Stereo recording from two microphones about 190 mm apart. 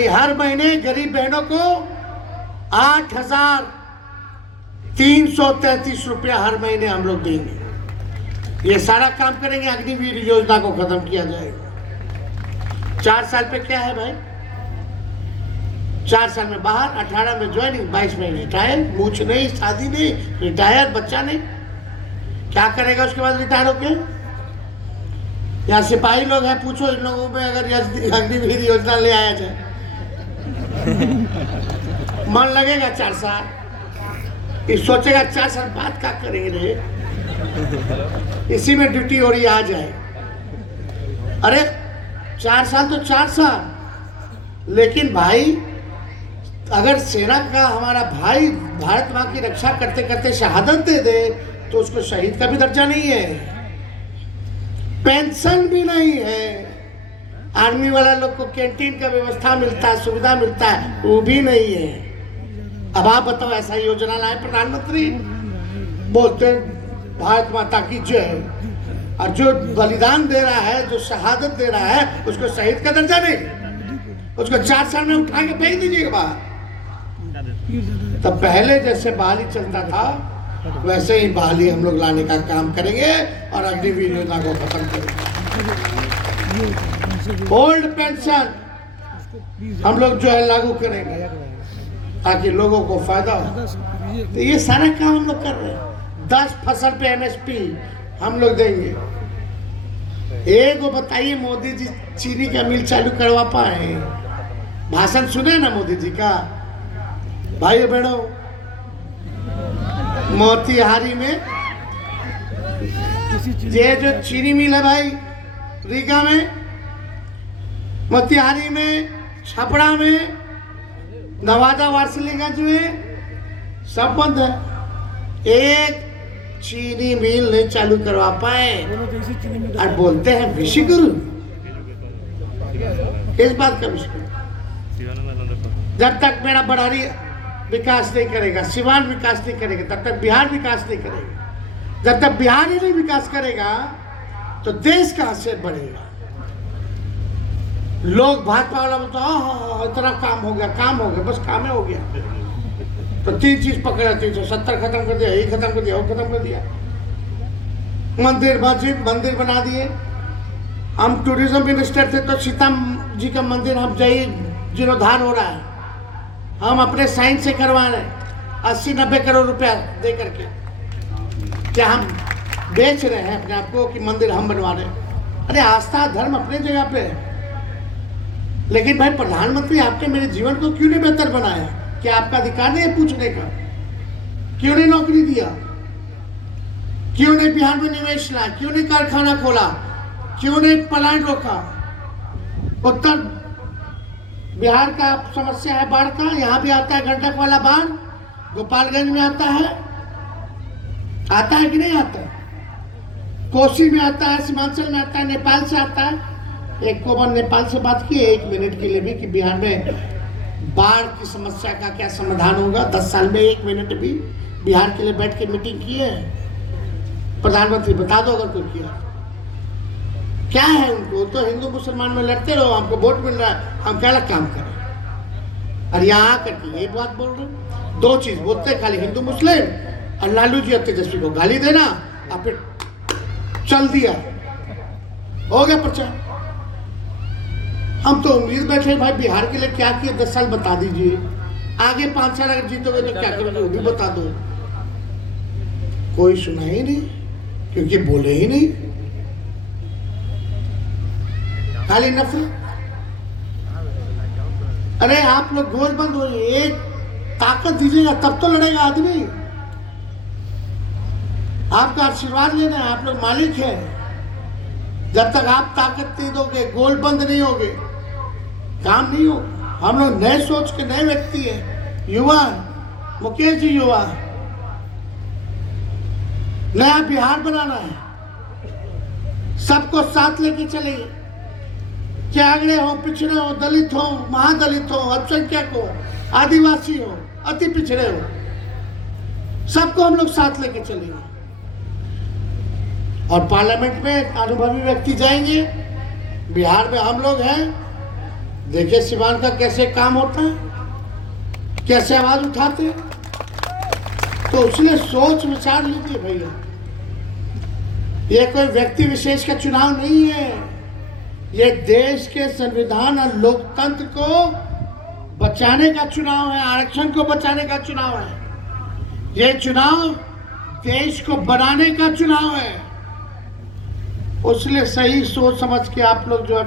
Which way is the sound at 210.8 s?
40° left (ahead or behind).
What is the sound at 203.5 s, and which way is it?
Speech, 40° left (ahead or behind).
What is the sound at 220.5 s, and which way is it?
A woman's voice, 40° left (ahead or behind).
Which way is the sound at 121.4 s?
40° left (ahead or behind).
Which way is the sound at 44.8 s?
40° left (ahead or behind).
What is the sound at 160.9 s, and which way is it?
Speech, 35° left (ahead or behind).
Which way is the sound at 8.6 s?
35° left (ahead or behind).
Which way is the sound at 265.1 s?
35° left (ahead or behind).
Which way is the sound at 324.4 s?
35° left (ahead or behind).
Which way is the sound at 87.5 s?
40° left (ahead or behind).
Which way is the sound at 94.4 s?
40° left (ahead or behind).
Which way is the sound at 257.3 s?
35° left (ahead or behind).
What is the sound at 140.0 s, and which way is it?
Speech, 40° left (ahead or behind).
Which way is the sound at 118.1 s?
45° left (ahead or behind).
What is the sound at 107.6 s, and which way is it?
A man's voice, 35° left (ahead or behind).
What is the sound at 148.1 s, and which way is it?
Speech, 35° left (ahead or behind).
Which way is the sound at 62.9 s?
40° left (ahead or behind).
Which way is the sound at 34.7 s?
35° left (ahead or behind).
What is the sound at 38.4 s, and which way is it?
Speech, 35° left (ahead or behind).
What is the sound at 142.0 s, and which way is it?
Speech, 40° left (ahead or behind).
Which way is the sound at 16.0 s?
40° left (ahead or behind).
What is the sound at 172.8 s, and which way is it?
A woman's voice, 40° left (ahead or behind).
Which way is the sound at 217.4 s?
40° left (ahead or behind).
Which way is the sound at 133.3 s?
40° left (ahead or behind).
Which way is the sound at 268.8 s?
40° left (ahead or behind).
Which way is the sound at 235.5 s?
40° left (ahead or behind).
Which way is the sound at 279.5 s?
40° left (ahead or behind).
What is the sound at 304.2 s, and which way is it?
Speech, 40° left (ahead or behind).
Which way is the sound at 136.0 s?
40° left (ahead or behind).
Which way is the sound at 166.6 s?
40° left (ahead or behind).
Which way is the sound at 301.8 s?
40° left (ahead or behind).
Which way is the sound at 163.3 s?
35° left (ahead or behind).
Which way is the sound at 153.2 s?
40° left (ahead or behind).